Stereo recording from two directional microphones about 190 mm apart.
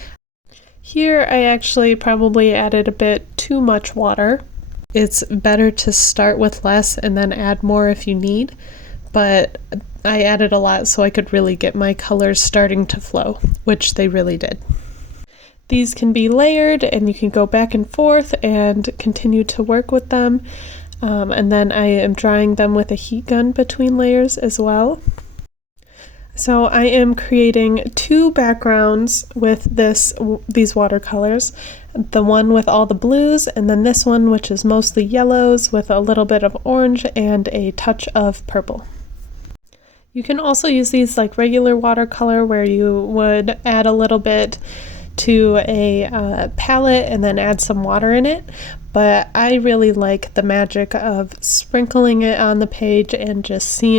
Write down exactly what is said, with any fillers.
Here I actually probably added a bit too much water. It's better to start with less and then add more if you need, but I added a lot so I could really get my colors starting to flow, which they really did. These can be layered and you can go back and forth and continue to work with them. Um, and then I am drying them with a heat gun between layers as well. So I am creating two backgrounds with this these watercolors. The one with all the blues, and then this one which is mostly yellows with a little bit of orange and a touch of purple. You can also use these like regular watercolor where you would add a little bit to a uh, palette and then add some water in it, but I really like the magic of sprinkling it on the page and just seeing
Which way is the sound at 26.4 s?
40° left (ahead or behind).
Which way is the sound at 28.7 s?
30° left (ahead or behind).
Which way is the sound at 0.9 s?
40° left (ahead or behind).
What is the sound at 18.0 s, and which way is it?
Speech, 40° left (ahead or behind).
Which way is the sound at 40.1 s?
35° left (ahead or behind).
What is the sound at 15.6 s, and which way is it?
Speech, 35° left (ahead or behind).